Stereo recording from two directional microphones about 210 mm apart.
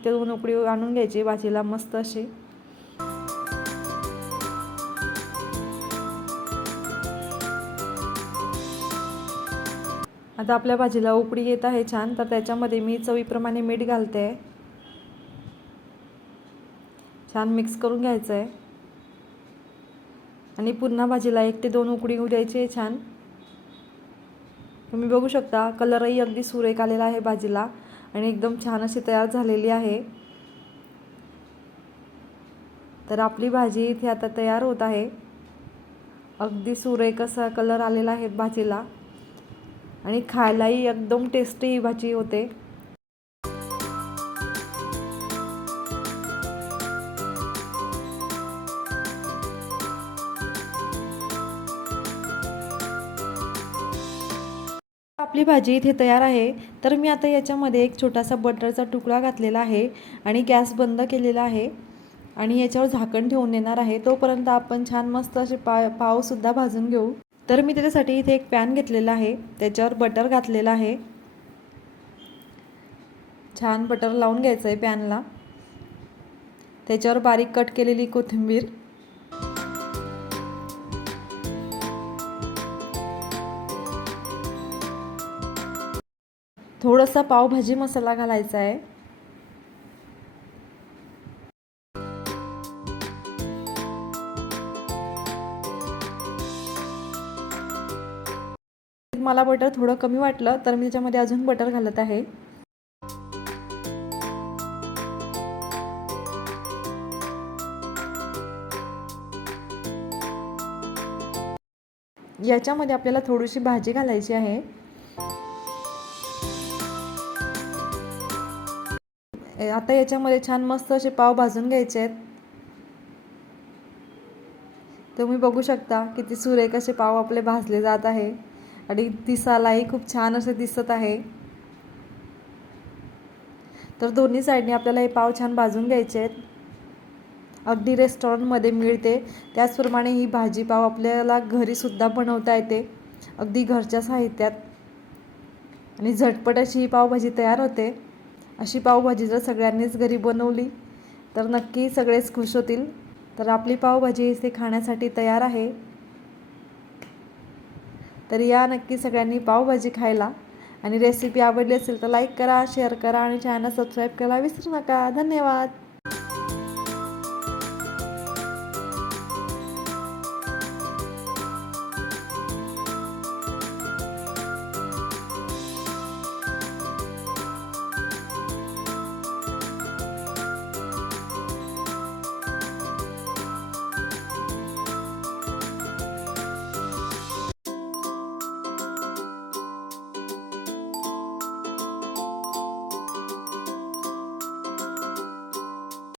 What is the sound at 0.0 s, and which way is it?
A woman's voice, 5° left (ahead or behind).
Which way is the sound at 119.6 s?
20° left (ahead or behind).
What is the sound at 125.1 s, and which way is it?
A woman's voice, 15° left (ahead or behind).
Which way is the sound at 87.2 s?
20° left (ahead or behind).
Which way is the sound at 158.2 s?
20° left (ahead or behind).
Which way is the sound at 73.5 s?
25° left (ahead or behind).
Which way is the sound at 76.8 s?
25° left (ahead or behind).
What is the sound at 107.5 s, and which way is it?
Music, centre (ahead or behind).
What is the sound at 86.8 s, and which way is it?
A woman's voice, 20° left (ahead or behind).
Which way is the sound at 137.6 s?
15° left (ahead or behind).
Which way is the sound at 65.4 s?
20° left (ahead or behind).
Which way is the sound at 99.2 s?
20° left (ahead or behind).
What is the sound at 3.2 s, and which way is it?
Music, centre (ahead or behind).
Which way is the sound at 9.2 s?
Centre (ahead or behind).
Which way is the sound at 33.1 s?
10° left (ahead or behind).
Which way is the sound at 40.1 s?
10° left (ahead or behind).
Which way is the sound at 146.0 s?
15° left (ahead or behind).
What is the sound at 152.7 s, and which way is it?
A woman's voice, 15° left (ahead or behind).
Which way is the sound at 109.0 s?
5° left (ahead or behind).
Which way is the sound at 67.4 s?
30° left (ahead or behind).